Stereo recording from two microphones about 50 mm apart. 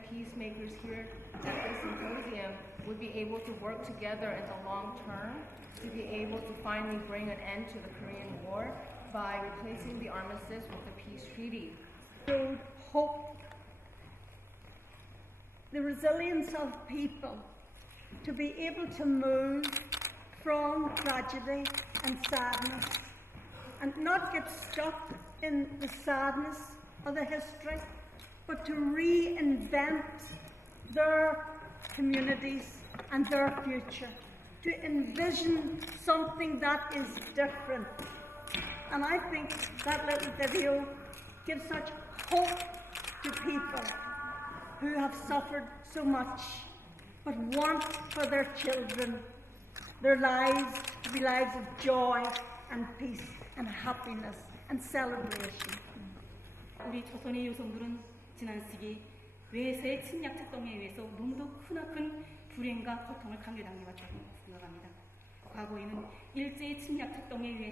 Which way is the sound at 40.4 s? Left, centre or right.
Right.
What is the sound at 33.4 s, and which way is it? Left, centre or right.
Speech, left.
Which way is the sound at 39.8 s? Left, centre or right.
Right.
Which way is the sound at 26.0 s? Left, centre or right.
Centre.